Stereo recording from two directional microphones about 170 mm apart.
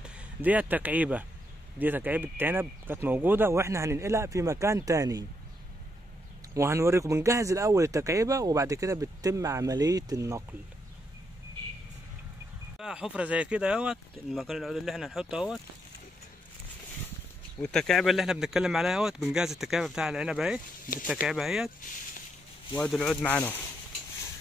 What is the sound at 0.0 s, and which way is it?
Speech, 5° right (ahead or behind).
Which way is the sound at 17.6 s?
5° left (ahead or behind).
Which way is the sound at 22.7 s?
5° left (ahead or behind).